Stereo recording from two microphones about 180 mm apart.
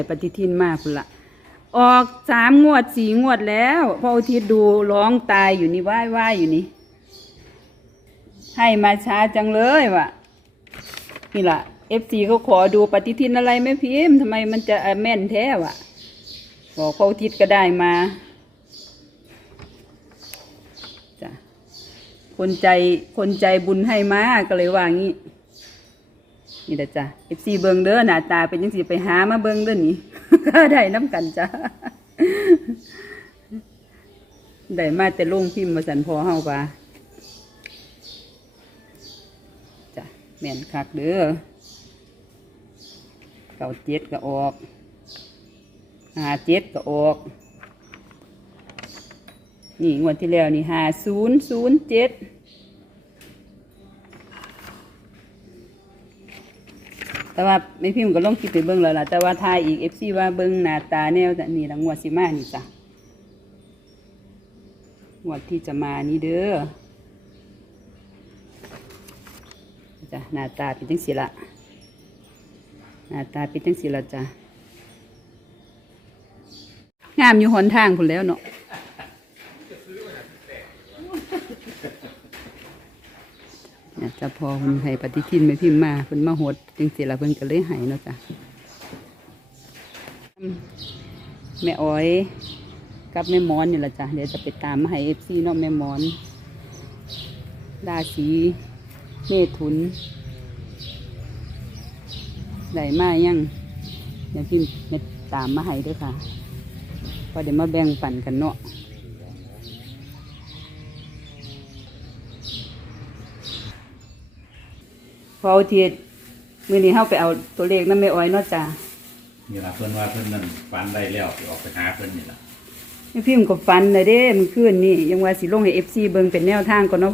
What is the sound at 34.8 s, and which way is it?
Speech, 10° right (ahead or behind).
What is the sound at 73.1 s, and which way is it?
Speech, 10° right (ahead or behind).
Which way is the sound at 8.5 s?
5° right (ahead or behind).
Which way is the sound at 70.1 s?
10° right (ahead or behind).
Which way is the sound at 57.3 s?
15° right (ahead or behind).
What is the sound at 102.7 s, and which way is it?
Speech, 20° right (ahead or behind).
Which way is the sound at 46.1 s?
10° right (ahead or behind).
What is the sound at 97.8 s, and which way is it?
Speech, 15° right (ahead or behind).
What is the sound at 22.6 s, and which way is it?
Speech, 10° right (ahead or behind).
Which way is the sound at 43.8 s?
10° right (ahead or behind).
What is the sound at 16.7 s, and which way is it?
A woman's voice, 10° right (ahead or behind).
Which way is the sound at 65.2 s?
10° right (ahead or behind).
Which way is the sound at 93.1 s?
20° right (ahead or behind).